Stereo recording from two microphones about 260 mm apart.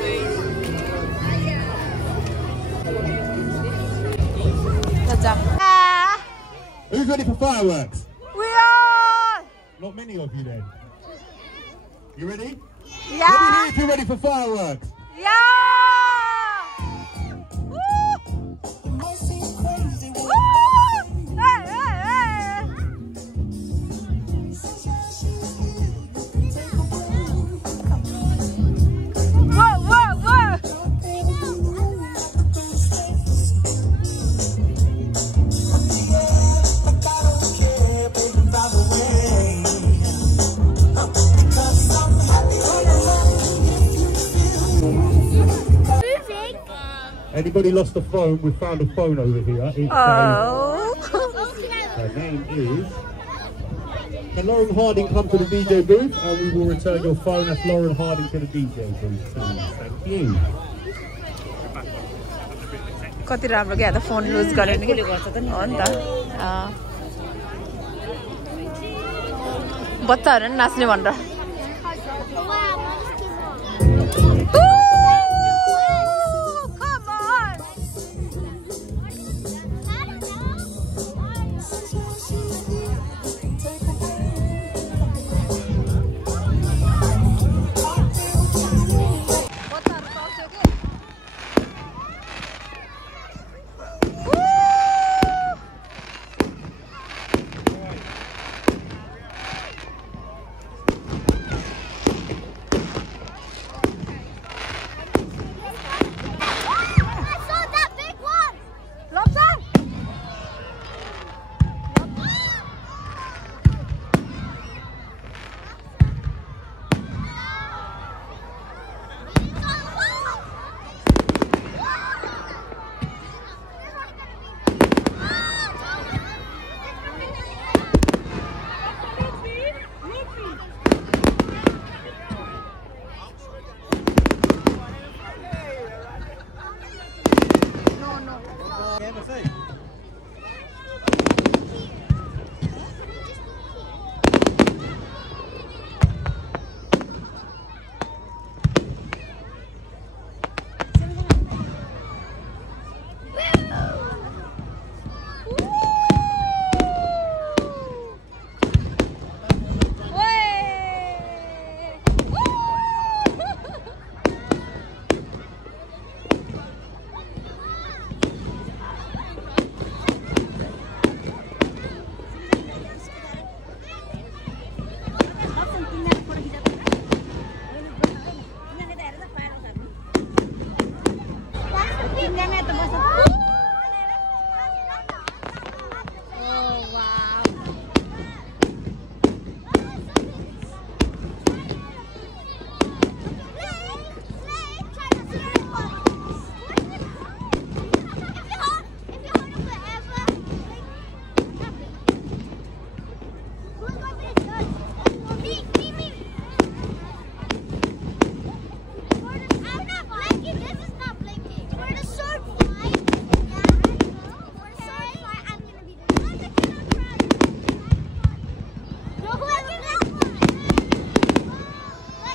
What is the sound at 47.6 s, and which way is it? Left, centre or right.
Speech, centre.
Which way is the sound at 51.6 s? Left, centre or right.
Left.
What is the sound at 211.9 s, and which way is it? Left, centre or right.
Fireworks, centre.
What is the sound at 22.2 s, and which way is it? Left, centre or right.
Music, centre.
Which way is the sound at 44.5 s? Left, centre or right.
Left.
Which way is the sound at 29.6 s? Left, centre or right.
Centre.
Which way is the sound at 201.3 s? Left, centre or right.
Centre.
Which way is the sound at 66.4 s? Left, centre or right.
Centre.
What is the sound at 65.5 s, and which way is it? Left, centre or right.
Speech, centre.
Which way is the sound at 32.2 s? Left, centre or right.
Left.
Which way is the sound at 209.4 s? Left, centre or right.
Centre.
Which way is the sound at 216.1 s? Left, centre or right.
Centre.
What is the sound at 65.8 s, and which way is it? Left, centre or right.
Speech, left.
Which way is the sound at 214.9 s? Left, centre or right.
Centre.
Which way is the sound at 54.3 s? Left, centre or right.
Left.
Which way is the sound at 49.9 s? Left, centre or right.
Centre.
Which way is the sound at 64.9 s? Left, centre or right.
Left.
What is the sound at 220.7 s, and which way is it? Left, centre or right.
Fireworks, centre.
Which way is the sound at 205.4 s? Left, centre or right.
Centre.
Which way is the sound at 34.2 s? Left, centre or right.
Left.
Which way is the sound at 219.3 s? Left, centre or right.
Centre.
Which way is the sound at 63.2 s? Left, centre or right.
Centre.